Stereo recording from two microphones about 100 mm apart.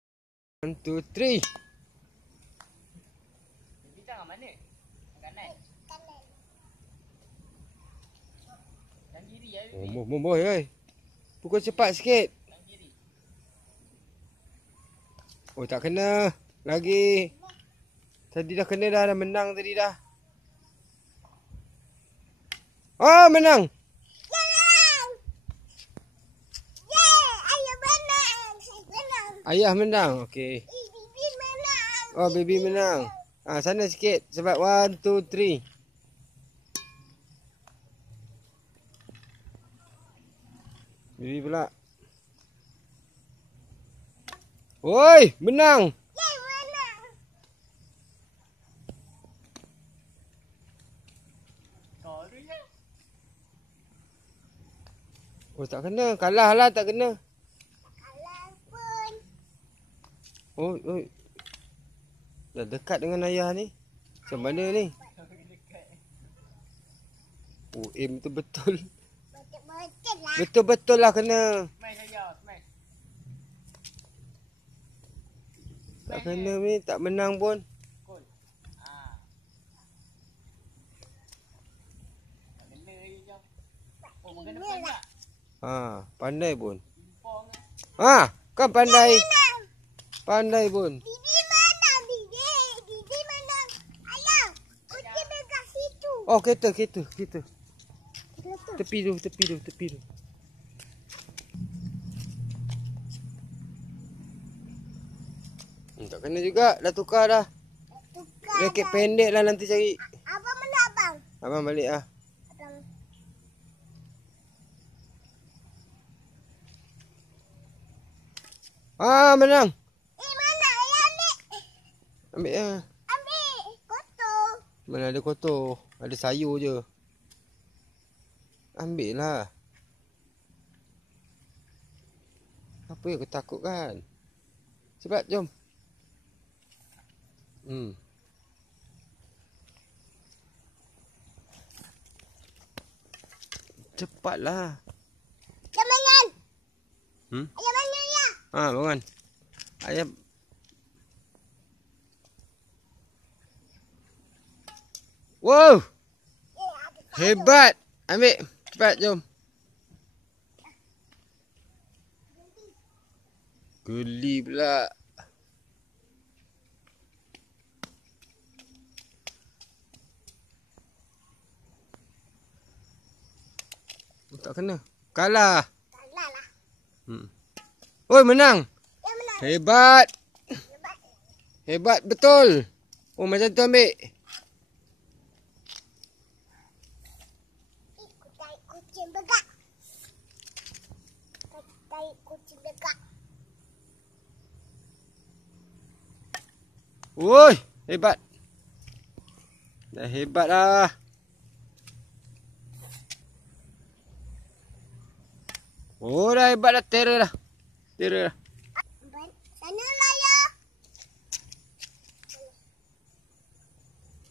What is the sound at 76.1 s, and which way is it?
Speech, 35° right (ahead or behind).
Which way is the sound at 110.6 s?
40° right (ahead or behind).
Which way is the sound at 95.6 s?
25° right (ahead or behind).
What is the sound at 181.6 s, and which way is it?
Speech, 20° left (ahead or behind).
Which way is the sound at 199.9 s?
10° right (ahead or behind).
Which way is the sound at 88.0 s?
15° right (ahead or behind).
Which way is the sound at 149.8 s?
Centre (ahead or behind).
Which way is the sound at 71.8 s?
35° right (ahead or behind).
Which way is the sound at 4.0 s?
30° right (ahead or behind).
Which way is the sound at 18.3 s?
20° right (ahead or behind).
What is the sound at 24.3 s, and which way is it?
Goat, 15° right (ahead or behind).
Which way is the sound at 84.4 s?
35° right (ahead or behind).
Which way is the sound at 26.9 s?
15° right (ahead or behind).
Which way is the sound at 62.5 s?
20° right (ahead or behind).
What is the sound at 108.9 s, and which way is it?
Speech, centre (ahead or behind).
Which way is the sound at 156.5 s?
30° right (ahead or behind).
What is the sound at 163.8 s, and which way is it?
Speech, 5° left (ahead or behind).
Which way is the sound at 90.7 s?
10° right (ahead or behind).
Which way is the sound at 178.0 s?
5° left (ahead or behind).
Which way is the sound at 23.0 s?
20° right (ahead or behind).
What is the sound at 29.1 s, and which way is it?
Cat, 45° right (ahead or behind).